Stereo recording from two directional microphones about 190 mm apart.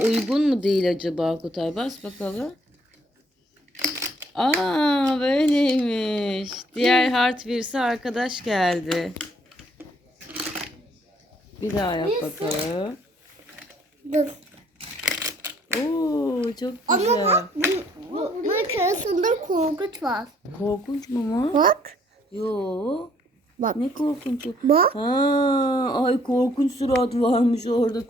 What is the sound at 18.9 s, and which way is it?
A woman's voice, 40° right (ahead or behind).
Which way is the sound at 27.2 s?
35° left (ahead or behind).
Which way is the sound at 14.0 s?
40° right (ahead or behind).